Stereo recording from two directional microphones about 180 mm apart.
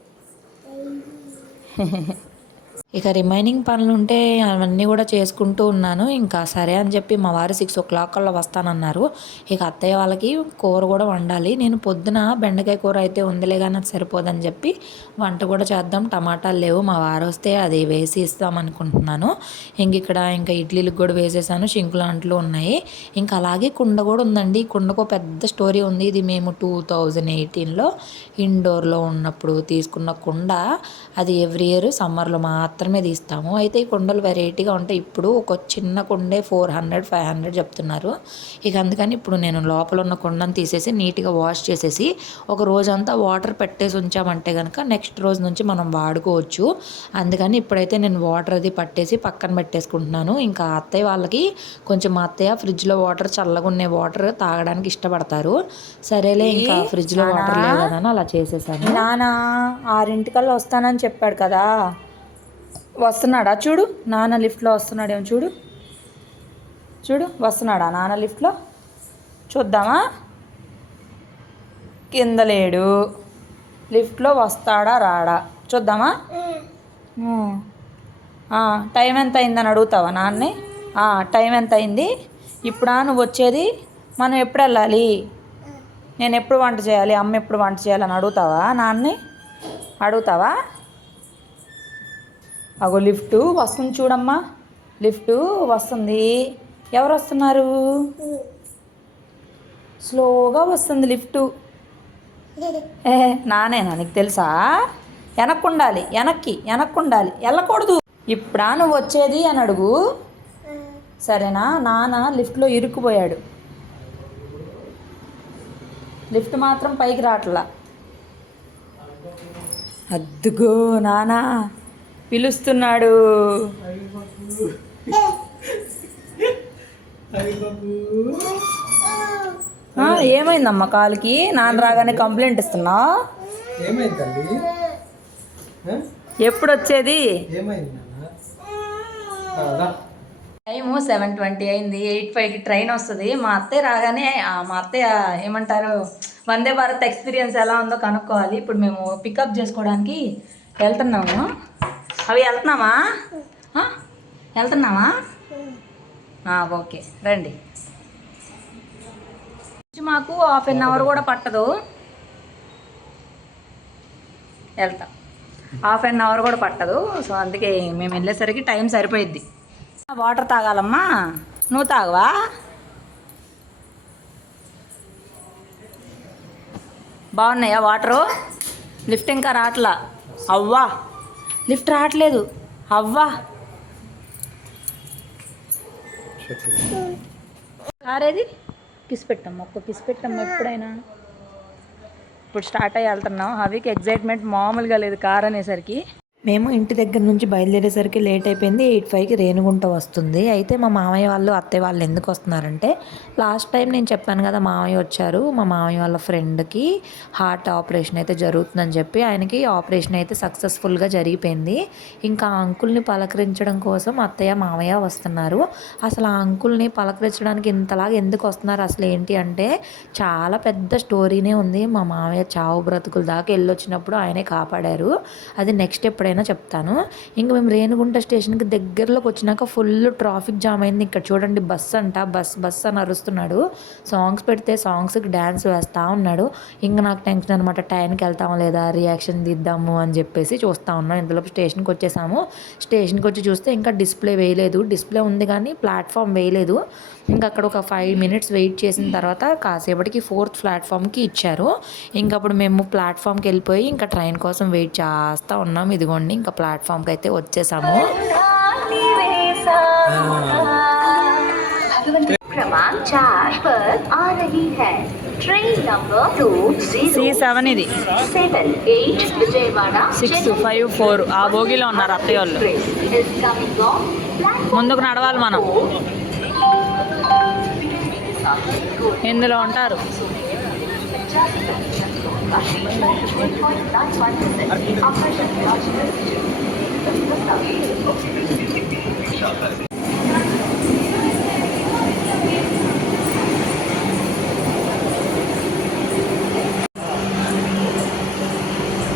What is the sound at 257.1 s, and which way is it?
A woman's voice, 55° left (ahead or behind).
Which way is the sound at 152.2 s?
Centre (ahead or behind).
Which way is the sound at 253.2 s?
55° left (ahead or behind).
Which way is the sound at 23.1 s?
40° left (ahead or behind).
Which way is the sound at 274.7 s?
10° left (ahead or behind).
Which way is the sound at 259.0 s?
20° right (ahead or behind).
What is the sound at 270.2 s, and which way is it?
Speech, 15° left (ahead or behind).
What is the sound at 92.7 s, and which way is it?
A woman's voice, 10° left (ahead or behind).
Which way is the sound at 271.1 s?
5° left (ahead or behind).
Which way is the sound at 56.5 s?
15° left (ahead or behind).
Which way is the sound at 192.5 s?
5° right (ahead or behind).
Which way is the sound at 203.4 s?
50° left (ahead or behind).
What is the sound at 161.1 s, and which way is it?
A woman's voice, 5° right (ahead or behind).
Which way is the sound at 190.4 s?
25° right (ahead or behind).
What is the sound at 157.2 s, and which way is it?
A woman's voice, 5° left (ahead or behind).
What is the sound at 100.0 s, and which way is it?
A woman's voice, 25° left (ahead or behind).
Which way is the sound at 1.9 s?
40° left (ahead or behind).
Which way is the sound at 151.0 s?
15° right (ahead or behind).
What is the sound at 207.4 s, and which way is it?
Speech, 50° left (ahead or behind).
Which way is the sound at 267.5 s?
5° left (ahead or behind).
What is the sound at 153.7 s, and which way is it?
A woman's voice, 30° left (ahead or behind).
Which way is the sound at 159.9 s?
5° right (ahead or behind).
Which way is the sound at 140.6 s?
5° right (ahead or behind).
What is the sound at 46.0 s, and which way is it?
A woman's voice, 40° left (ahead or behind).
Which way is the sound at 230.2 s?
45° left (ahead or behind).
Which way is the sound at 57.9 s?
35° left (ahead or behind).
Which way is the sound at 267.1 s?
10° right (ahead or behind).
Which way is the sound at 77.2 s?
10° right (ahead or behind).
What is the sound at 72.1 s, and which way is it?
A woman's voice, centre (ahead or behind).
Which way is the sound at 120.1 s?
15° left (ahead or behind).